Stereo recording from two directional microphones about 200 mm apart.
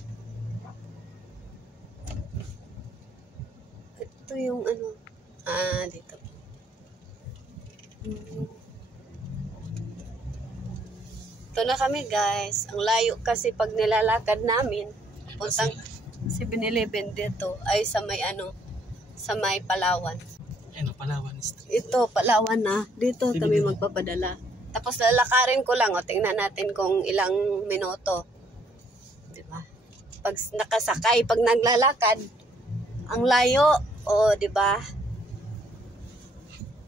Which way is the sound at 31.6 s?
15° right (ahead or behind).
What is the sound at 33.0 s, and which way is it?
Speech, centre (ahead or behind).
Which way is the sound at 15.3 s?
Centre (ahead or behind).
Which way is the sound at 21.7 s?
5° left (ahead or behind).